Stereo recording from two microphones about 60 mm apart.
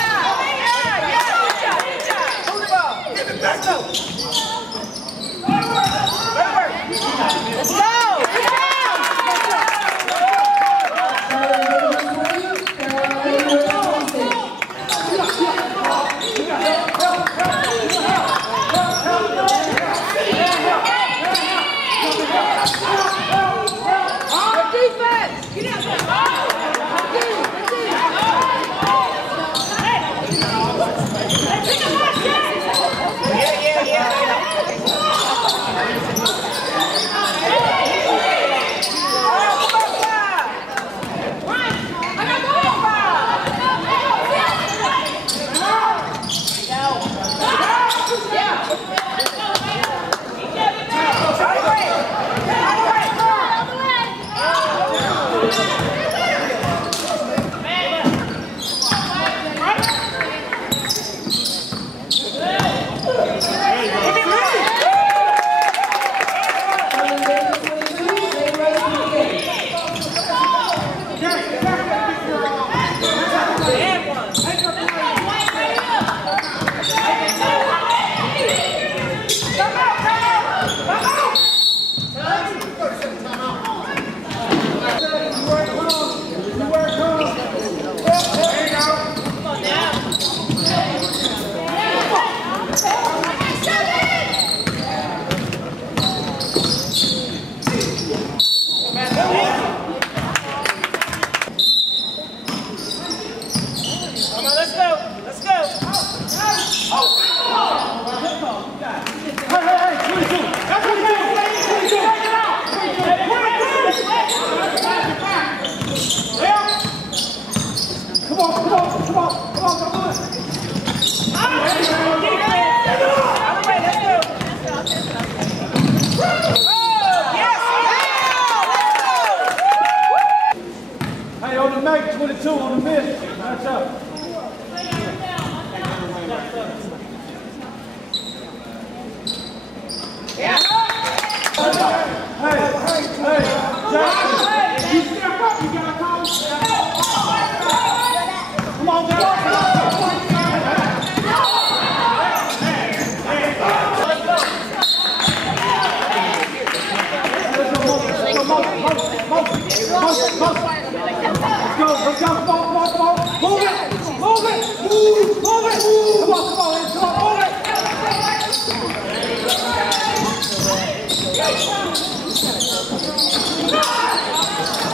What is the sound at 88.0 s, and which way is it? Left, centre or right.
Basketball bounce, centre.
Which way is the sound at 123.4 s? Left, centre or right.
Centre.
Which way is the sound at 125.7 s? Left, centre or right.
Centre.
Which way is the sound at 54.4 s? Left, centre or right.
Centre.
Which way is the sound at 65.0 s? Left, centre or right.
Centre.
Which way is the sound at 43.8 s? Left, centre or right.
Centre.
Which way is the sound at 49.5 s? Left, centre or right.
Centre.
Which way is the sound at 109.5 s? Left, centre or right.
Centre.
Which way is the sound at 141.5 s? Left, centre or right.
Centre.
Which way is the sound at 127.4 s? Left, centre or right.
Centre.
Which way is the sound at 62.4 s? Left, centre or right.
Centre.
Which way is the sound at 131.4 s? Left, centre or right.
Centre.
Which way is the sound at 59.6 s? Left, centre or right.
Centre.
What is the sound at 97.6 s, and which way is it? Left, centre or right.
Basketball bounce, centre.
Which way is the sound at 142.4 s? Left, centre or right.
Centre.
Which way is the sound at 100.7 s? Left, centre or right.
Centre.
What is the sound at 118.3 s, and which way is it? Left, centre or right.
Basketball bounce, centre.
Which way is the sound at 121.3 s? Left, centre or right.
Centre.